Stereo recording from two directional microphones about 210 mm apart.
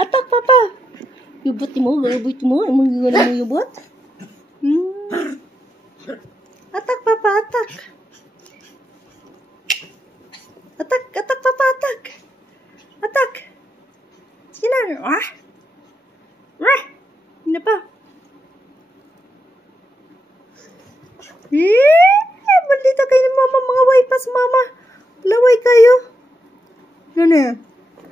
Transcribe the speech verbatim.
Attack, Papa. You butt mo, butt mo, mga mo yung butt. Hmm. Attack, Papa, attack. Attack, attack, Papa, attack. Attack. Sige na. Ah. Ah. Hindi pa. Eh, maldita kayo ng mama, mga waipas, mama. Laway kayo. Ano na?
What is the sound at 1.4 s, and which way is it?
Speech, 20° left (ahead or behind).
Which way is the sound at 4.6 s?
10° left (ahead or behind).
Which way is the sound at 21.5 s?
10° left (ahead or behind).